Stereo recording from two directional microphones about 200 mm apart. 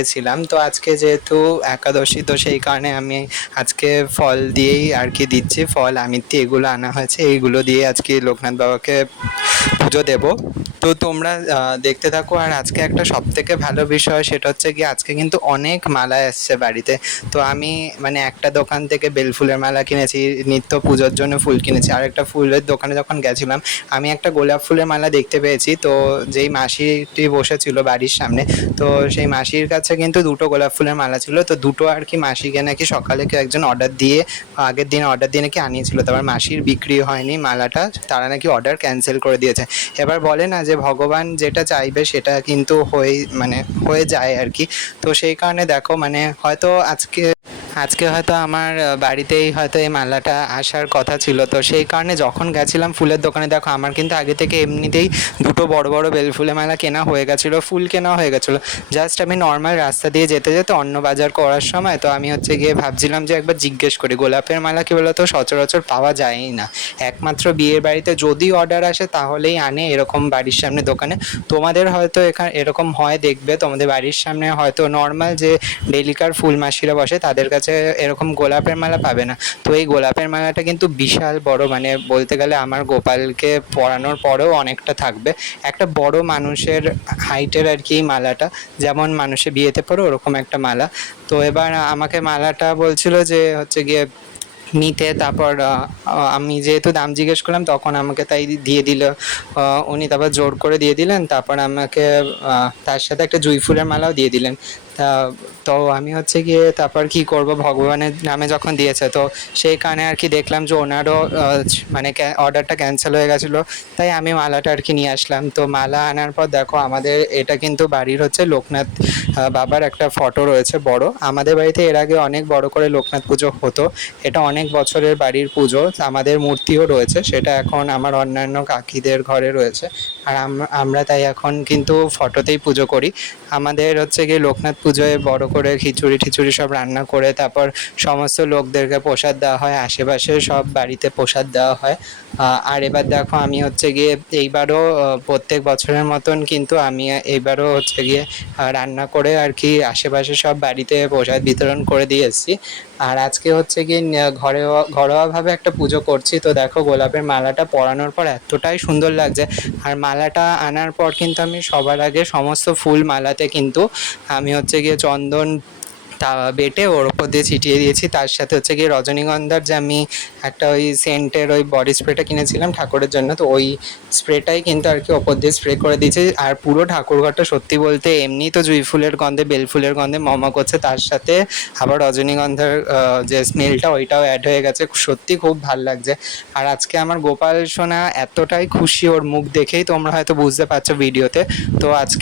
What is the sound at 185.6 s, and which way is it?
Speech, 25° left (ahead or behind).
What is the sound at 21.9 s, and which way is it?
Speech, 40° left (ahead or behind).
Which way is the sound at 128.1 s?
40° left (ahead or behind).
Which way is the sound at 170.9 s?
45° left (ahead or behind).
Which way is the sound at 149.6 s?
40° left (ahead or behind).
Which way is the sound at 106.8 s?
40° left (ahead or behind).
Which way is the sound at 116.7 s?
25° left (ahead or behind).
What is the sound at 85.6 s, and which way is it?
Speech, 45° left (ahead or behind).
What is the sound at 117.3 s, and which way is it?
Speech, 35° left (ahead or behind).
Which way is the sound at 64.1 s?
45° left (ahead or behind).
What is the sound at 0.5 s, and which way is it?
Speech, 30° left (ahead or behind).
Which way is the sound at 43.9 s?
40° left (ahead or behind).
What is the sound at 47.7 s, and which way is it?
Speech, 60° left (ahead or behind).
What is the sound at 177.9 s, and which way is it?
Speech, 50° left (ahead or behind).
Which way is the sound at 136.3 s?
50° left (ahead or behind).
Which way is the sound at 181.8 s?
45° left (ahead or behind).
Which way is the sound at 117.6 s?
50° left (ahead or behind).